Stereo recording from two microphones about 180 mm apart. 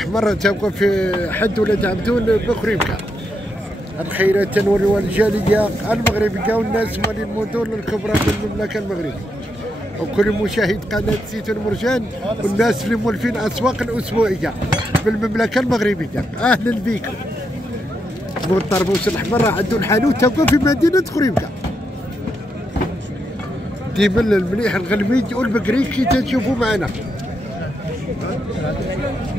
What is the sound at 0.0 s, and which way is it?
Speech, centre (ahead or behind).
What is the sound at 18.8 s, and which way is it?
Speech, 10° left (ahead or behind).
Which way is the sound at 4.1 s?
10° right (ahead or behind).